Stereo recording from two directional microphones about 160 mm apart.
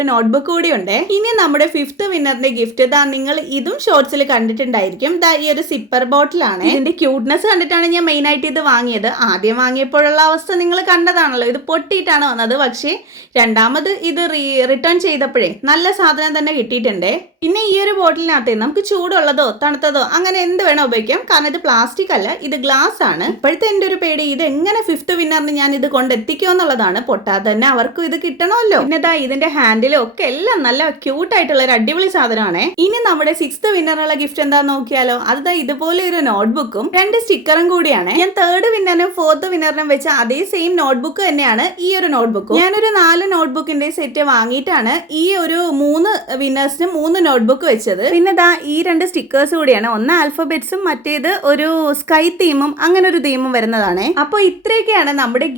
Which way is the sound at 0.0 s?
20° right (ahead or behind).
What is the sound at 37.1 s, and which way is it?
Speech, 25° right (ahead or behind).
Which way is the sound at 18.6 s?
20° right (ahead or behind).